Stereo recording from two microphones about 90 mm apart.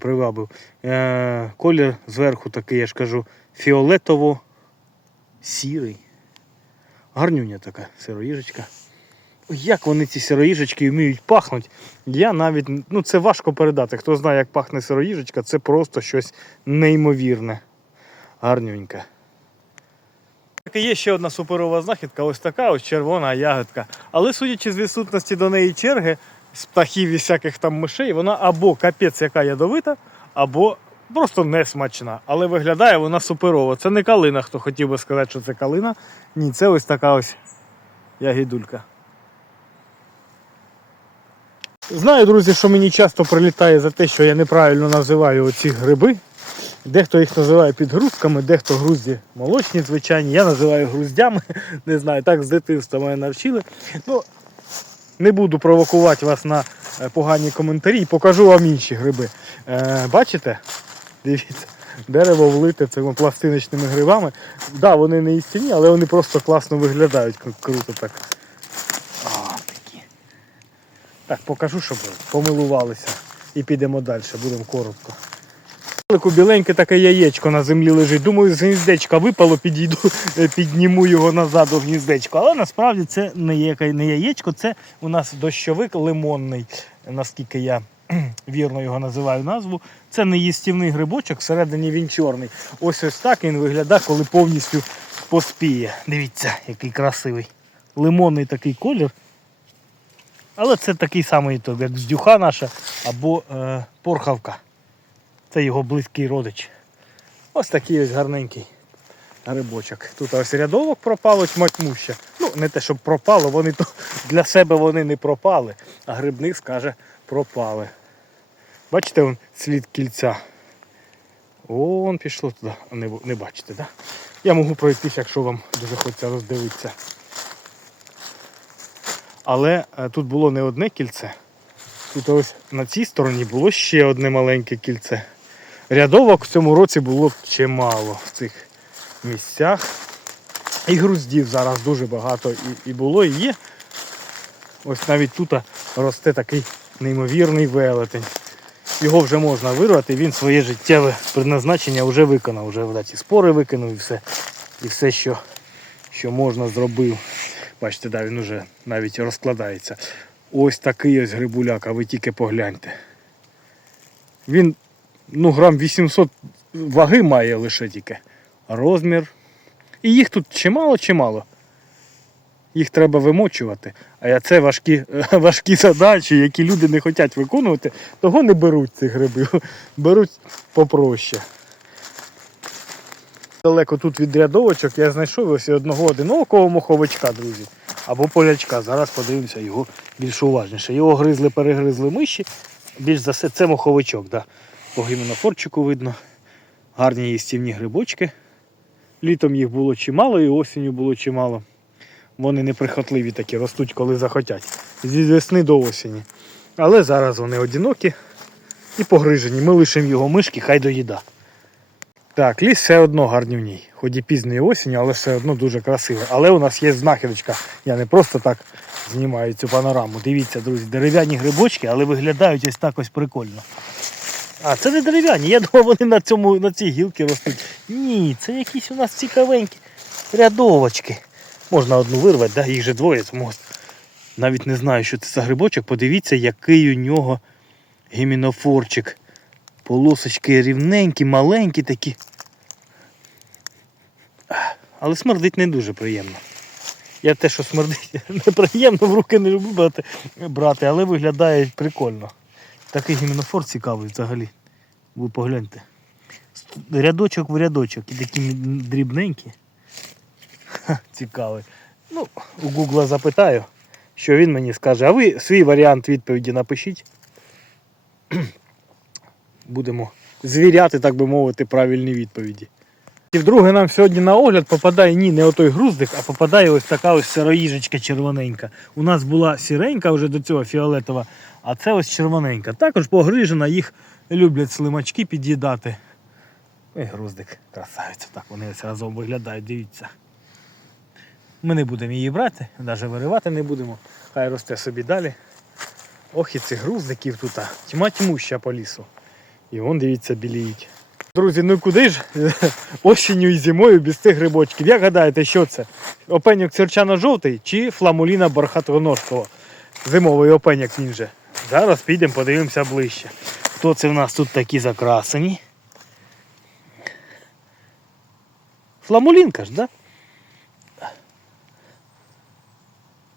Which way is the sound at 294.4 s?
35° right (ahead or behind).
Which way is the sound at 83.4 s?
15° right (ahead or behind).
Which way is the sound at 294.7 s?
Centre (ahead or behind).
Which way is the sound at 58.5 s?
20° right (ahead or behind).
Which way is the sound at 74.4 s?
50° right (ahead or behind).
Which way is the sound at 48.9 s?
30° right (ahead or behind).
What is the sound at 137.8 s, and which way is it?
Speech, 15° right (ahead or behind).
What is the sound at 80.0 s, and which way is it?
Speech, 25° right (ahead or behind).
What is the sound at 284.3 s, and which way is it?
Speech, 20° right (ahead or behind).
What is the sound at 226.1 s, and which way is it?
Speech, 10° right (ahead or behind).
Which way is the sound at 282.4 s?
25° right (ahead or behind).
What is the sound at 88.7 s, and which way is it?
Speech, 20° right (ahead or behind).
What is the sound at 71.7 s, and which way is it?
Speech, 30° right (ahead or behind).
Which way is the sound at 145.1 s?
10° right (ahead or behind).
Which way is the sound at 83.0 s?
Centre (ahead or behind).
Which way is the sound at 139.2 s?
25° right (ahead or behind).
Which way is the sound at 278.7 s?
20° right (ahead or behind).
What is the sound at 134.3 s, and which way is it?
Speech, 20° right (ahead or behind).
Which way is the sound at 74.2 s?
35° right (ahead or behind).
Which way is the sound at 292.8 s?
30° right (ahead or behind).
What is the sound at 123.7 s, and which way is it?
Speech, 30° right (ahead or behind).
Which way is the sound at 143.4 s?
15° right (ahead or behind).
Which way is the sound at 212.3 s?
20° right (ahead or behind).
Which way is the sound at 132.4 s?
30° right (ahead or behind).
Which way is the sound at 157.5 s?
15° right (ahead or behind).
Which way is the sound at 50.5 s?
35° right (ahead or behind).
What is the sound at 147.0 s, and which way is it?
Speech, 10° right (ahead or behind).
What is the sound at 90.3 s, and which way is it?
Speech, 30° right (ahead or behind).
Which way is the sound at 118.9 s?
5° right (ahead or behind).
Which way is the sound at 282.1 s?
45° right (ahead or behind).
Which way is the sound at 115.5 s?
15° right (ahead or behind).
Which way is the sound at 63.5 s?
40° right (ahead or behind).